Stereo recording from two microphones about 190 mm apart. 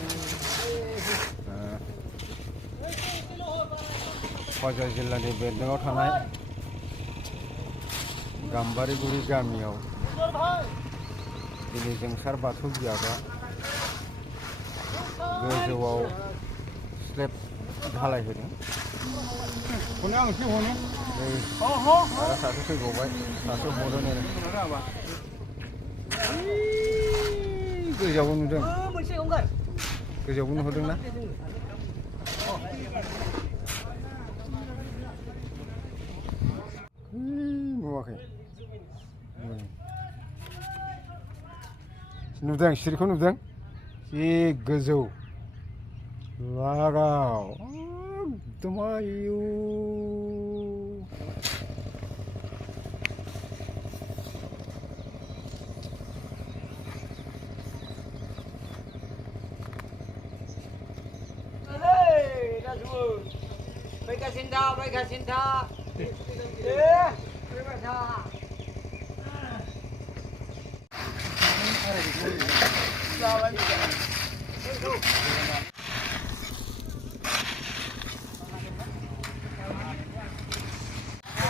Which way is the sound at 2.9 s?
35° left (ahead or behind).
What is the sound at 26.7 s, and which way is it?
Speech, 15° right (ahead or behind).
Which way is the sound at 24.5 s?
10° left (ahead or behind).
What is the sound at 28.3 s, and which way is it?
Speech, centre (ahead or behind).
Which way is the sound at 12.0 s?
10° right (ahead or behind).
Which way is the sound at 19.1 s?
20° right (ahead or behind).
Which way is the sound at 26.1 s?
10° right (ahead or behind).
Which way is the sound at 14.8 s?
20° left (ahead or behind).